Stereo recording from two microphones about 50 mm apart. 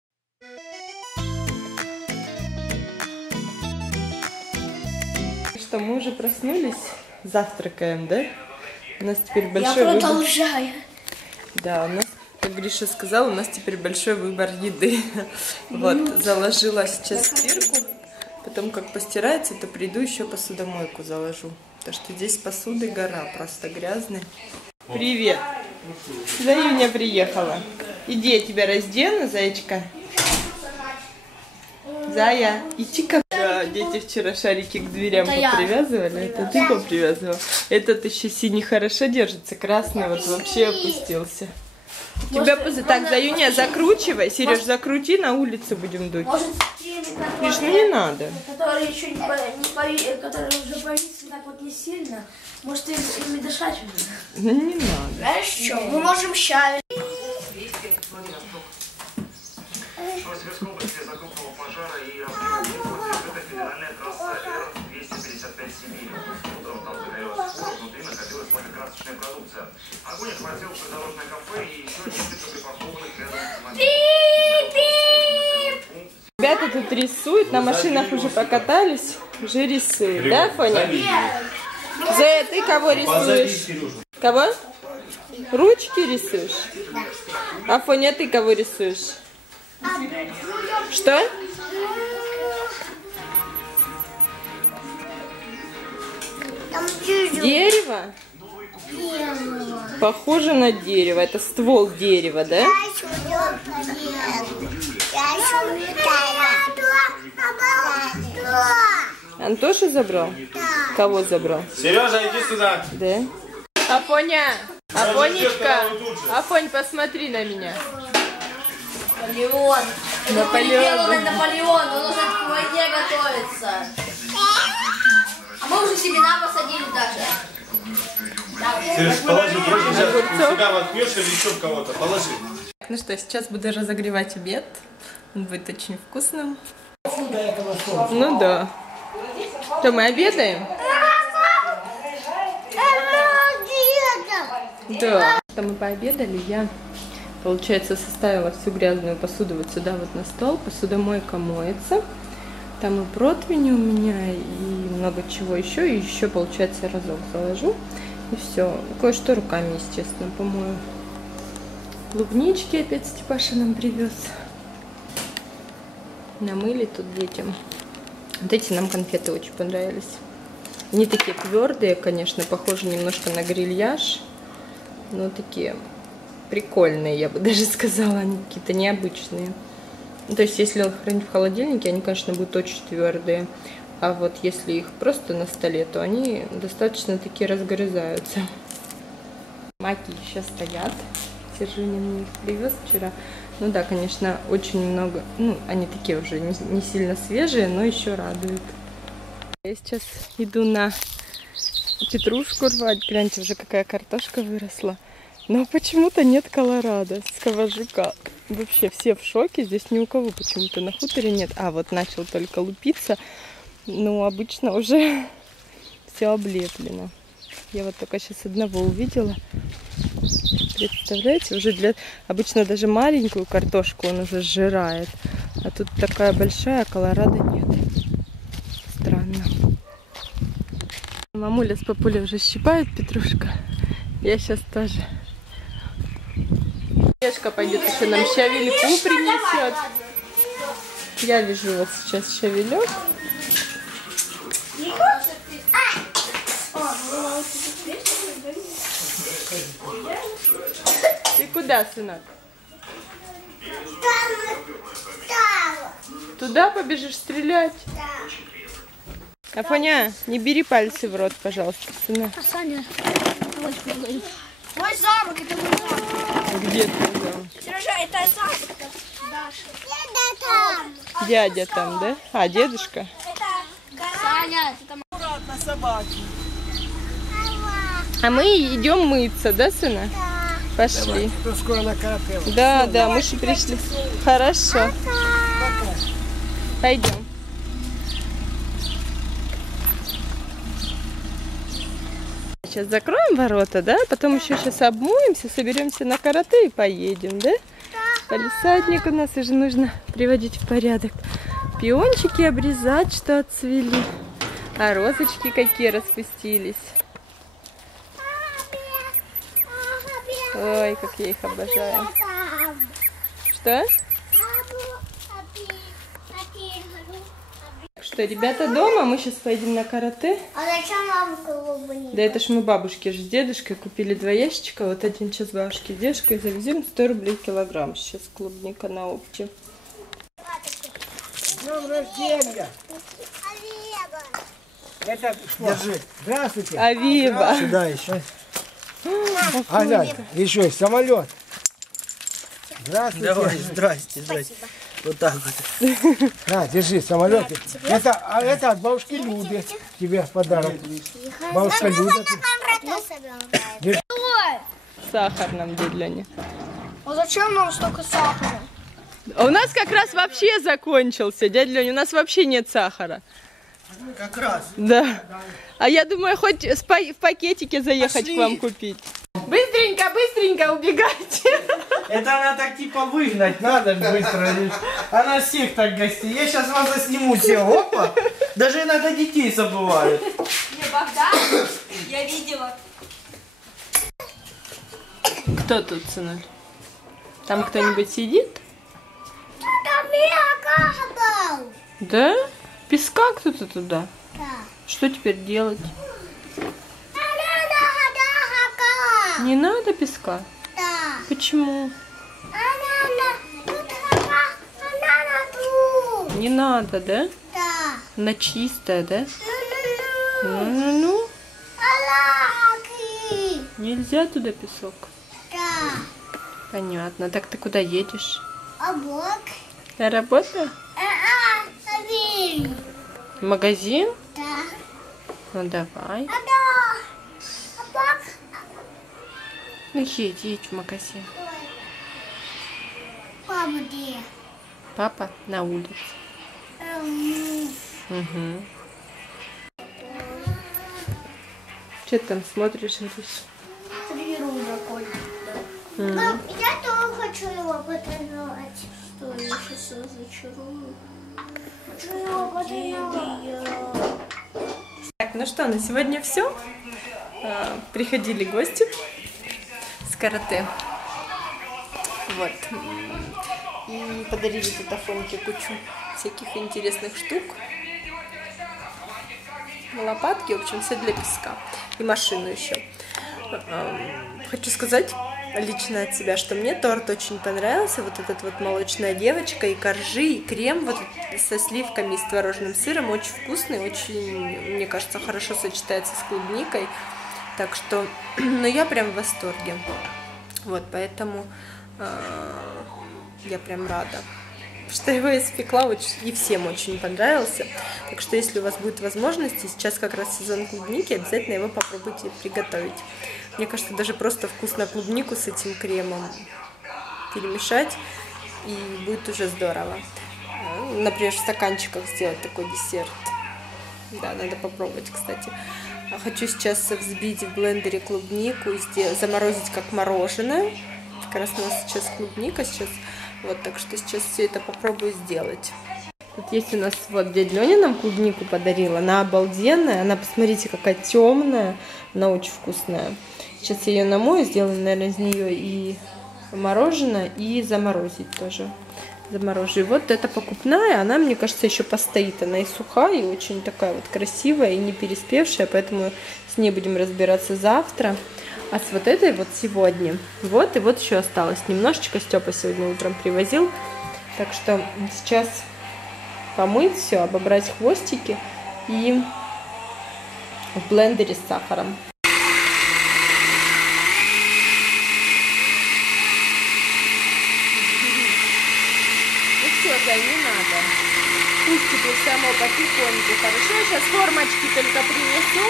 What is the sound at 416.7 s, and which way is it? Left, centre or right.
Speech, centre.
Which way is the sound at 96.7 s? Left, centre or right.
Centre.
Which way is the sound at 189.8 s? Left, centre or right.
Centre.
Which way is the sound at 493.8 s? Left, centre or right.
Centre.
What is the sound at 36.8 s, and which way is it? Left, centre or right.
A woman's voice, centre.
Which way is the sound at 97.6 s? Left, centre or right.
Centre.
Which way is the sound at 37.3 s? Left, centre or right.
Centre.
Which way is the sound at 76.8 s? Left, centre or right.
Centre.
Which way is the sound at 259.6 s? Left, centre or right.
Centre.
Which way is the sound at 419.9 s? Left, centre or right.
Centre.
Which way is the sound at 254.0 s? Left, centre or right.
Centre.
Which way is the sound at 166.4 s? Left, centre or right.
Centre.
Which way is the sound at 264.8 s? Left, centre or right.
Centre.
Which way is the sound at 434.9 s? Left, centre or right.
Centre.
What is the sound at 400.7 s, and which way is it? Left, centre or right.
Babbling, centre.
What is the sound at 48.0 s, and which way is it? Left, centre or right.
A woman's voice, centre.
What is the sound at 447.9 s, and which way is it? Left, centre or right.
Speech, centre.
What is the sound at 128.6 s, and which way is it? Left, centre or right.
A woman's voice, centre.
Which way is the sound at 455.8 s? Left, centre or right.
Centre.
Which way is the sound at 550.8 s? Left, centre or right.
Right.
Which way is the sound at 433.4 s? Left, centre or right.
Centre.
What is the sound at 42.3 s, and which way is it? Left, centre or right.
A woman's voice, centre.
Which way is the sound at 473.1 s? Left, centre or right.
Centre.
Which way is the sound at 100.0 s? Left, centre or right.
Right.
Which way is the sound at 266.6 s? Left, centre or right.
Right.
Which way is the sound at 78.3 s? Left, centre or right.
Right.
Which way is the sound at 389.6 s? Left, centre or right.
Centre.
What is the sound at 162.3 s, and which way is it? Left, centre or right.
A woman's voice, centre.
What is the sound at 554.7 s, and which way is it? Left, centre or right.
A woman's voice, centre.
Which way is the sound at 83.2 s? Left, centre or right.
Right.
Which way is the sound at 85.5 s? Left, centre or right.
Right.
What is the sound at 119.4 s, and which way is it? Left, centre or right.
Speech, centre.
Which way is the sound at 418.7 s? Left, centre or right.
Centre.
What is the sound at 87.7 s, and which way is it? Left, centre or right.
A woman's voice, right.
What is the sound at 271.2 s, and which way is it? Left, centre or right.
Speech, centre.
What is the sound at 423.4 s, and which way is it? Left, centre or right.
Speech, centre.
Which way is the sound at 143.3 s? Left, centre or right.
Centre.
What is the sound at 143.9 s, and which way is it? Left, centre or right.
Children playing, centre.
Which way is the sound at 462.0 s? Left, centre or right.
Centre.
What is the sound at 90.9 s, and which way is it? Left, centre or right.
A woman's voice, right.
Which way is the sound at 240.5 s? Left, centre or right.
Centre.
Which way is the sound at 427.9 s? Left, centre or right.
Centre.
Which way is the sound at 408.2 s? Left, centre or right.
Right.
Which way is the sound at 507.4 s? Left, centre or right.
Centre.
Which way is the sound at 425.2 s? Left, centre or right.
Centre.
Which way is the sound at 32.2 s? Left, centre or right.
Centre.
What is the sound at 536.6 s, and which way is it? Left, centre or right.
A woman's voice, centre.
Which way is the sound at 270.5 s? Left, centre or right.
Centre.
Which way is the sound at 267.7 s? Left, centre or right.
Centre.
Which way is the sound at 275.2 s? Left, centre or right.
Centre.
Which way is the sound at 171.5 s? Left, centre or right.
Right.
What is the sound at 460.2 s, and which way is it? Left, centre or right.
A woman's voice, centre.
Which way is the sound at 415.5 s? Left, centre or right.
Centre.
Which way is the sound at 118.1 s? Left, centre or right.
Centre.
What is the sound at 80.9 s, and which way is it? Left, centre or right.
Children playing, centre.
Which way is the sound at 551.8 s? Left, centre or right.
Centre.